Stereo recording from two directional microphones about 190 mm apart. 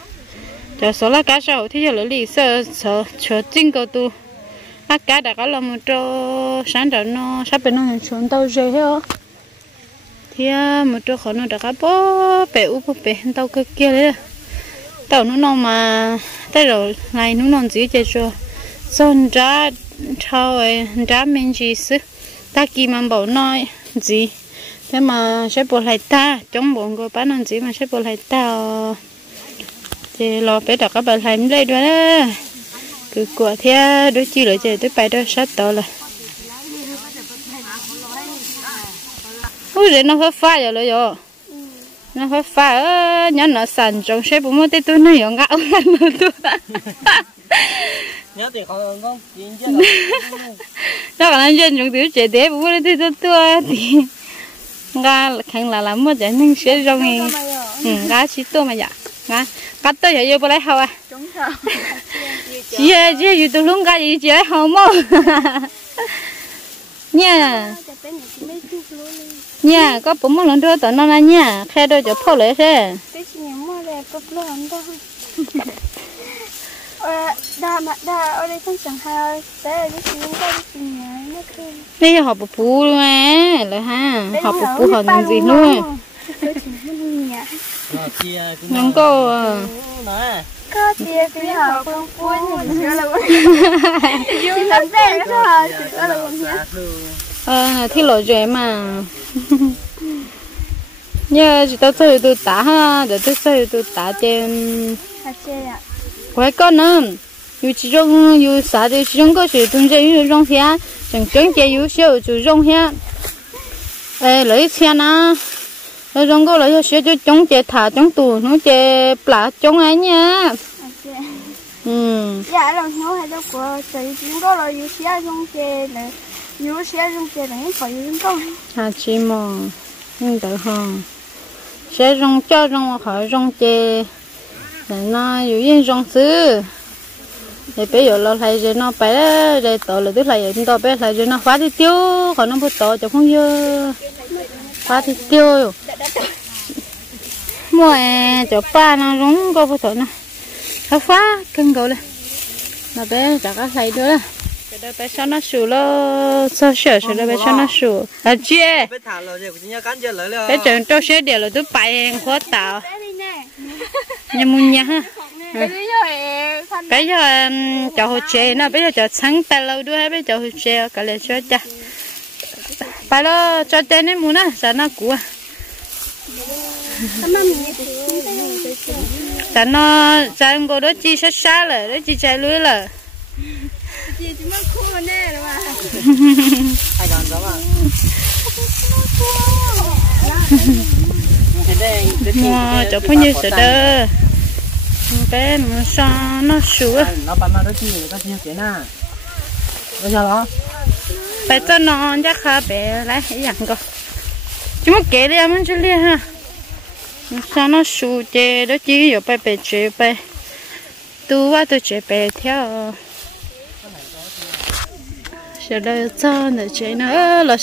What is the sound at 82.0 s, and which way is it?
Speech, 5° left (ahead or behind).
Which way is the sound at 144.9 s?
5° left (ahead or behind).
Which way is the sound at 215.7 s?
5° right (ahead or behind).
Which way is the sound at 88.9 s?
5° left (ahead or behind).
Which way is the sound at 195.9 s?
10° left (ahead or behind).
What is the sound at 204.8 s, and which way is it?
Speech, 10° left (ahead or behind).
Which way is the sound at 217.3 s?
20° right (ahead or behind).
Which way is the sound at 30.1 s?
5° left (ahead or behind).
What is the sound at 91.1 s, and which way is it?
Speech, 10° left (ahead or behind).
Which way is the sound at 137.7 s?
10° left (ahead or behind).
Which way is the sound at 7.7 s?
15° left (ahead or behind).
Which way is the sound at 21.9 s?
Centre (ahead or behind).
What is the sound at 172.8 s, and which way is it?
Speech, 15° left (ahead or behind).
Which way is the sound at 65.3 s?
10° right (ahead or behind).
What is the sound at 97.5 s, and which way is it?
Speech, 5° left (ahead or behind).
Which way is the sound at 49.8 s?
Centre (ahead or behind).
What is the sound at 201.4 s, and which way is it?
Speech, 10° left (ahead or behind).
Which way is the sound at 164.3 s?
5° left (ahead or behind).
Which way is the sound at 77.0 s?
10° left (ahead or behind).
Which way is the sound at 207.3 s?
Centre (ahead or behind).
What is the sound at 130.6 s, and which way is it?
Speech, 5° left (ahead or behind).